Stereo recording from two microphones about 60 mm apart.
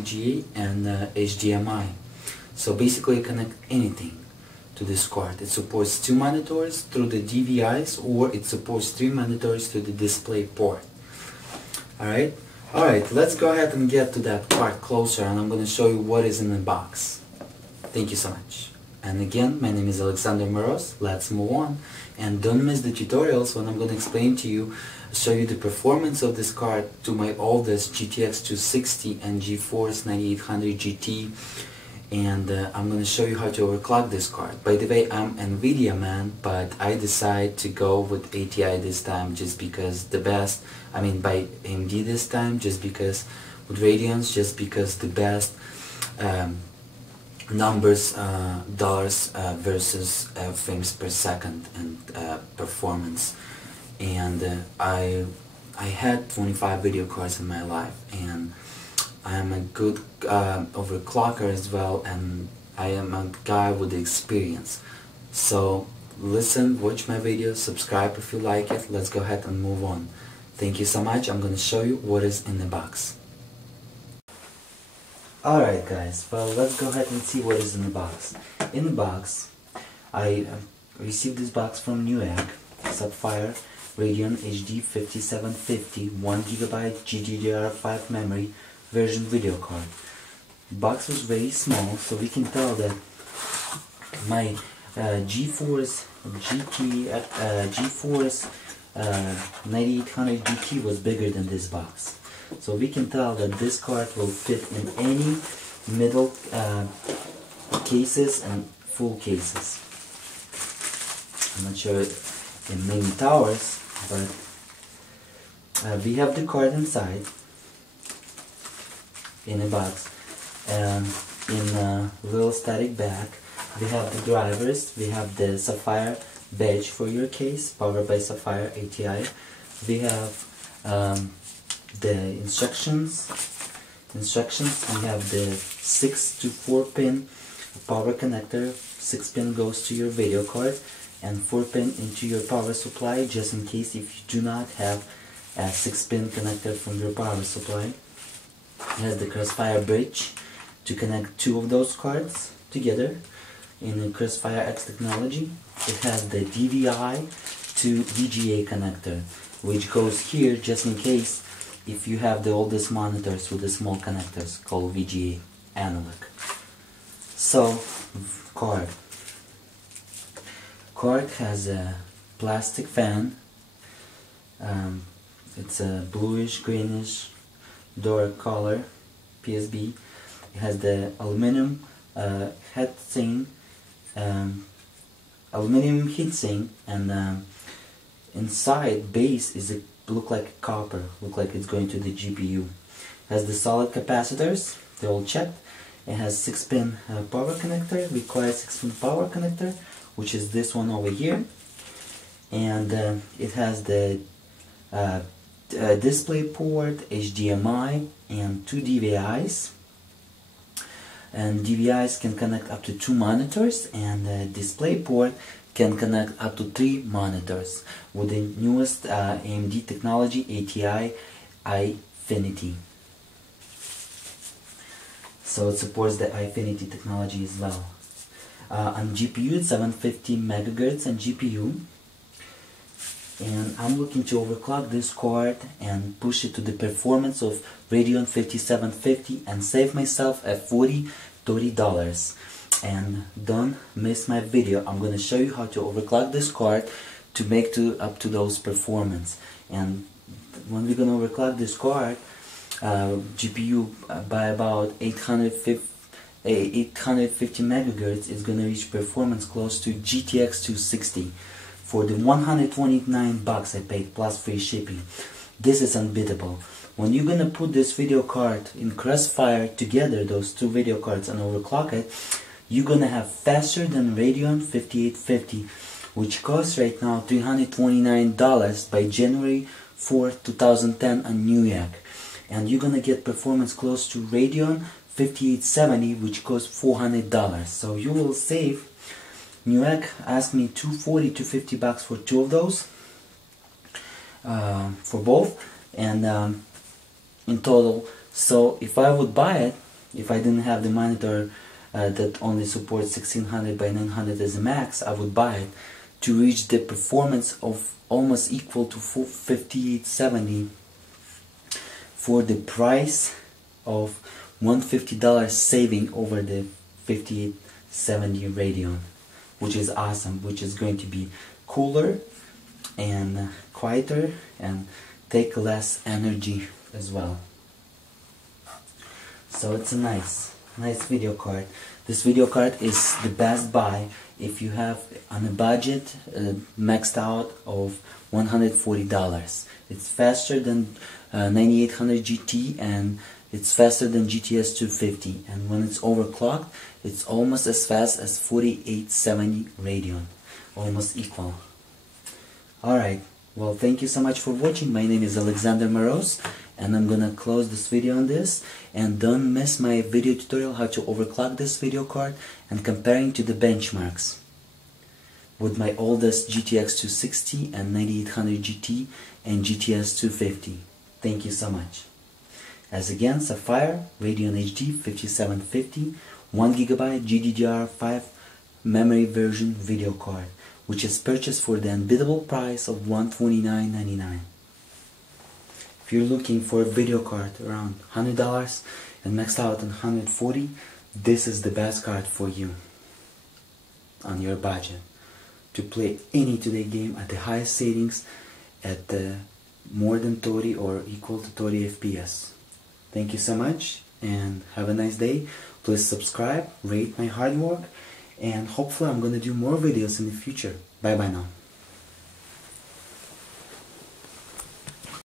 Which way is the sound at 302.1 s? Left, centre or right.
Centre.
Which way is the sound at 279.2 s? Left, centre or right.
Centre.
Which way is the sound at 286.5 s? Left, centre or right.
Centre.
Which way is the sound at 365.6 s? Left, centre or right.
Centre.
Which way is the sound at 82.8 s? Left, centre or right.
Centre.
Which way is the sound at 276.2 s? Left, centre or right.
Left.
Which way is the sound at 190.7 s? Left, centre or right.
Centre.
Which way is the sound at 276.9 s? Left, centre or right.
Centre.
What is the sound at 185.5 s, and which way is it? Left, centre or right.
Speech, centre.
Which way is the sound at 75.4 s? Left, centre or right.
Centre.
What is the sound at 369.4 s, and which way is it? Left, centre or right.
Speech, centre.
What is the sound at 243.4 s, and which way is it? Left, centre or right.
Speech, centre.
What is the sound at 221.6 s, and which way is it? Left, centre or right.
Speech, centre.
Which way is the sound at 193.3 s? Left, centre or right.
Centre.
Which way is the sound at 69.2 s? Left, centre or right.
Centre.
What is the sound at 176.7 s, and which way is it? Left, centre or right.
Speech, centre.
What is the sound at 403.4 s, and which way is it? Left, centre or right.
Speech, left.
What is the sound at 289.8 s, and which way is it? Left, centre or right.
Speech, centre.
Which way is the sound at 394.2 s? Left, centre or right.
Left.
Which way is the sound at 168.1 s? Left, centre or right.
Centre.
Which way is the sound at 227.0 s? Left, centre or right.
Centre.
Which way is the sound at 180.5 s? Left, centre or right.
Centre.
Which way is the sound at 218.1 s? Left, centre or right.
Centre.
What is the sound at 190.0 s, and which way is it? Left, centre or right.
Speech, centre.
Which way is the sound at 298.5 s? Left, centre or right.
Centre.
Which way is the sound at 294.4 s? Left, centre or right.
Centre.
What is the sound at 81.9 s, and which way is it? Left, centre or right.
Speech, centre.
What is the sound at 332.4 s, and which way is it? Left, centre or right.
Speech, centre.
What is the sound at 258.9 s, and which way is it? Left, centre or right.
Speech, centre.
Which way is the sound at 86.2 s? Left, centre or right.
Centre.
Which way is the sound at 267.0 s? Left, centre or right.
Centre.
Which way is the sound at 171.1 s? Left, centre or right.
Centre.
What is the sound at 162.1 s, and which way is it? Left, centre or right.
Speech, centre.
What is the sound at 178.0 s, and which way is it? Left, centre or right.
Speech, centre.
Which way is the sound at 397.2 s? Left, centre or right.
Left.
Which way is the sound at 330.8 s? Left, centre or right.
Centre.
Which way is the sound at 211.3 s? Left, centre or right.
Centre.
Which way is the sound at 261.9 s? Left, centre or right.
Centre.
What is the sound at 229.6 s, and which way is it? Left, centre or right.
Speech, centre.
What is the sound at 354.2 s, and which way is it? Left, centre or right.
Speech, centre.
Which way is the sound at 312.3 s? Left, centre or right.
Centre.